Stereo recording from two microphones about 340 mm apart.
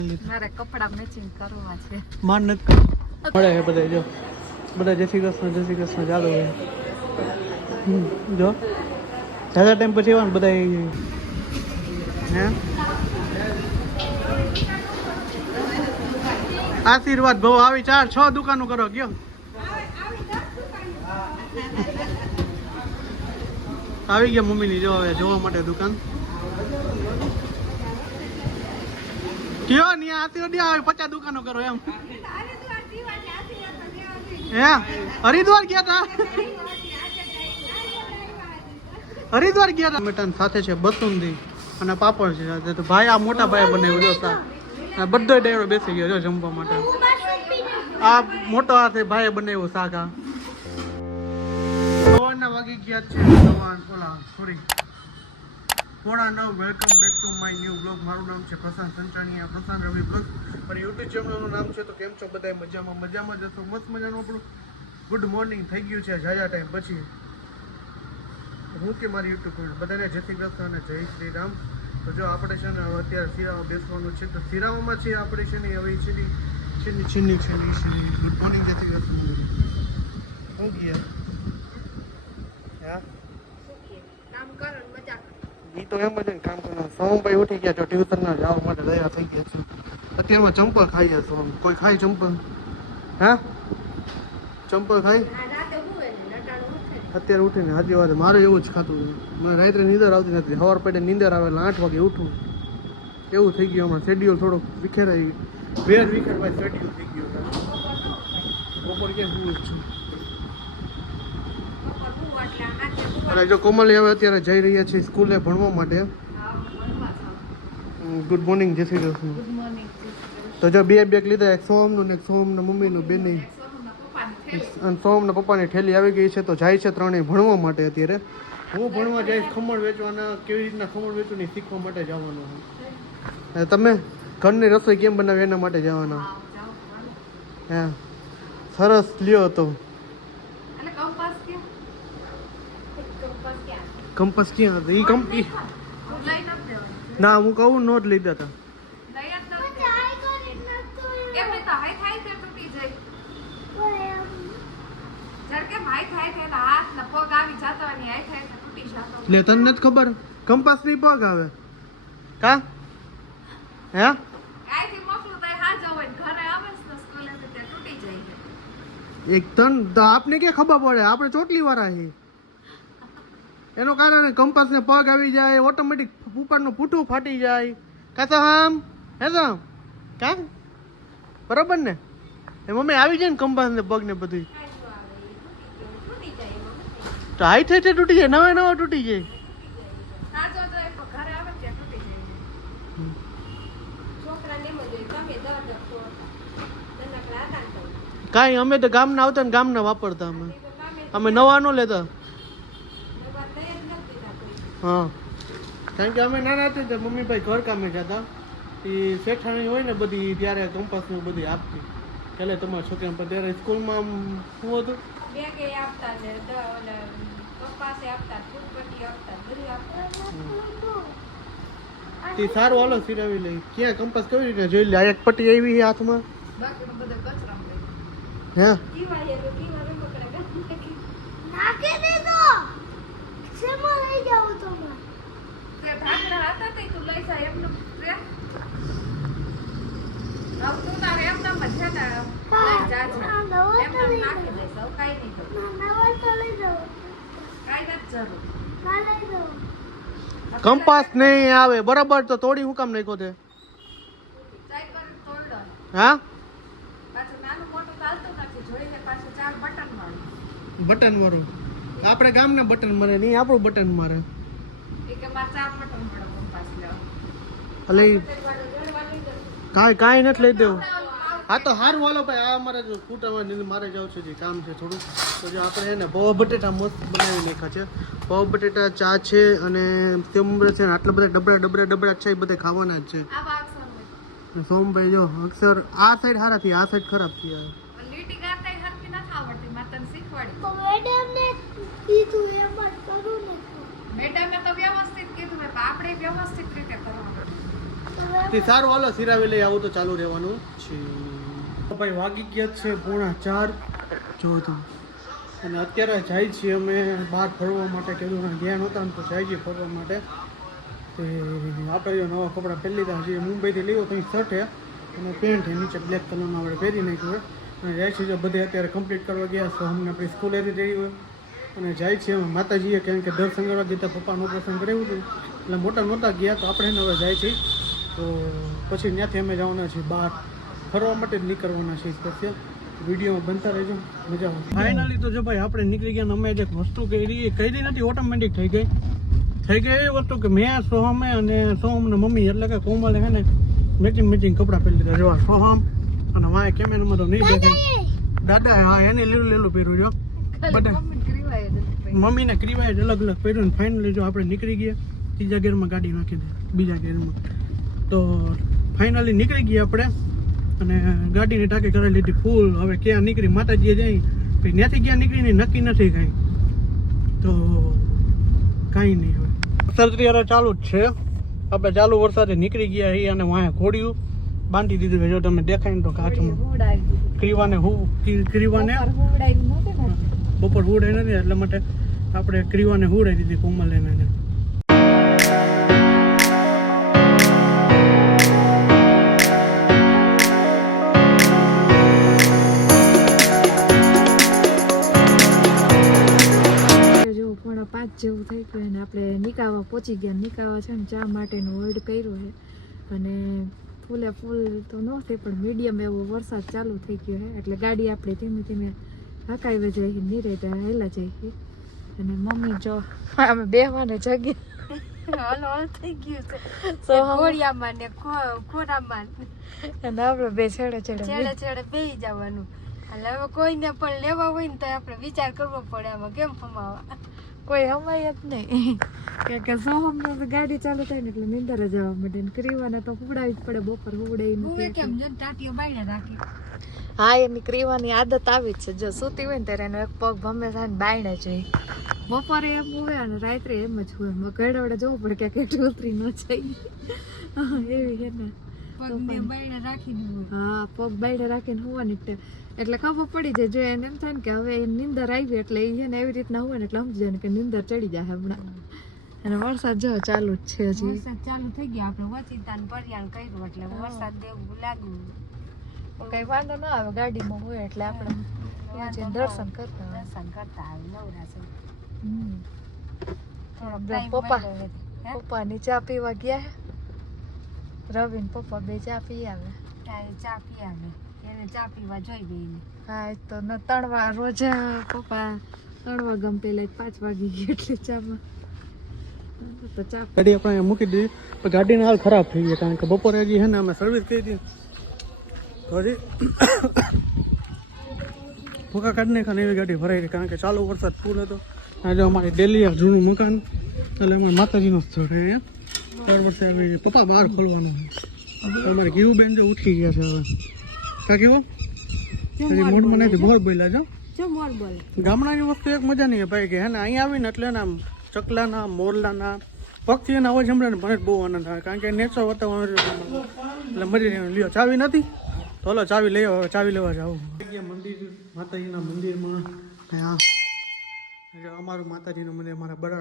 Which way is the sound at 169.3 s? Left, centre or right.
Centre.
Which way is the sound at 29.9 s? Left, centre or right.
Centre.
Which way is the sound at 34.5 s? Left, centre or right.
Centre.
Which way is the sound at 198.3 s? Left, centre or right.
Centre.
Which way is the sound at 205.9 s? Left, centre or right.
Right.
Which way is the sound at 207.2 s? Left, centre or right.
Centre.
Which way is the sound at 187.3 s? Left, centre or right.
Centre.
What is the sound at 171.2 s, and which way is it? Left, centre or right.
A man's voice, centre.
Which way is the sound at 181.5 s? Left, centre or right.
Centre.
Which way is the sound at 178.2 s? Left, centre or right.
Centre.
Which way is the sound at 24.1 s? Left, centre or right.
Centre.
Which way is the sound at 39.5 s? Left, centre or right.
Centre.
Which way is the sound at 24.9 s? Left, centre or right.
Right.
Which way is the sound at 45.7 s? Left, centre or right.
Left.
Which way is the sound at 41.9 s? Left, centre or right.
Centre.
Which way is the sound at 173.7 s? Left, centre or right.
Centre.